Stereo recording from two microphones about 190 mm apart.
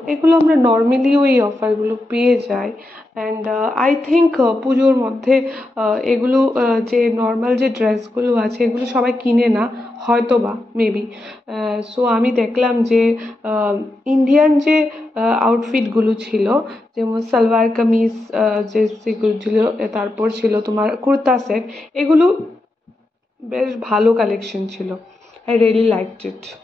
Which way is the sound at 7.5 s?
60° right (ahead or behind).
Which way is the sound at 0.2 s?
15° right (ahead or behind).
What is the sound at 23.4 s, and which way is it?
Speech, centre (ahead or behind).